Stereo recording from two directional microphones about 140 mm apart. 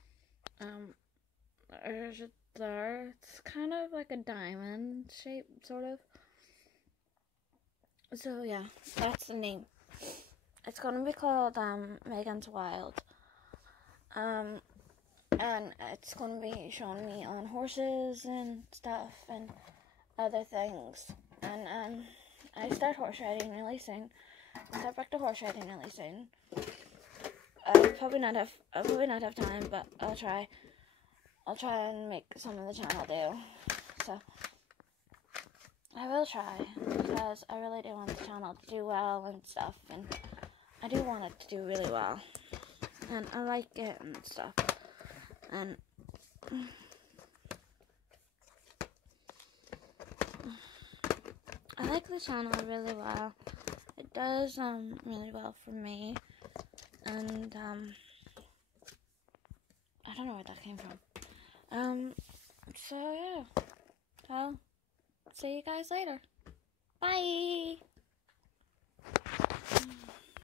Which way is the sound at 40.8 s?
40° right (ahead or behind).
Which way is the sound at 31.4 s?
55° right (ahead or behind).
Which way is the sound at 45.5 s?
30° right (ahead or behind).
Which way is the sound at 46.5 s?
35° right (ahead or behind).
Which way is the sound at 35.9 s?
40° right (ahead or behind).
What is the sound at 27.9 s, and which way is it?
A woman's voice, 45° right (ahead or behind).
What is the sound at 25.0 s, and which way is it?
A woman's voice, 35° right (ahead or behind).